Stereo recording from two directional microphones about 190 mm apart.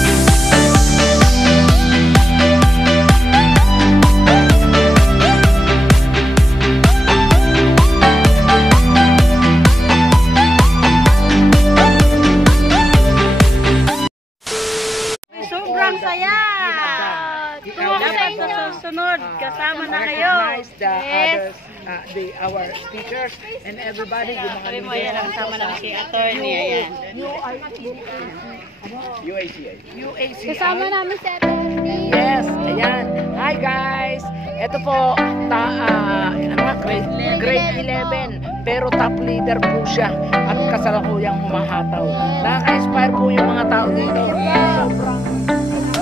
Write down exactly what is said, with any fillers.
Sobrang saya. Dapat sa susunod kasama na kayo. The others, uh, the our teachers and everybody. Sabi mo yan ang kasama ng si attorney. Ayan. U A C I. U A C I. Kasama namin si attorney. Yes, ayan. Hi guys. Ito po, ta, uh, grade eleven. Pero top leader po siya at kasalukuyang humahataw. Nakaka-inspire po yung mga tao dito. Sobrang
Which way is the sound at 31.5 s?
40° right (ahead or behind).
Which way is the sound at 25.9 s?
45° right (ahead or behind).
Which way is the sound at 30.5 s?
25° right (ahead or behind).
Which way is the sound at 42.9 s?
Centre (ahead or behind).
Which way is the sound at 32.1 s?
5° right (ahead or behind).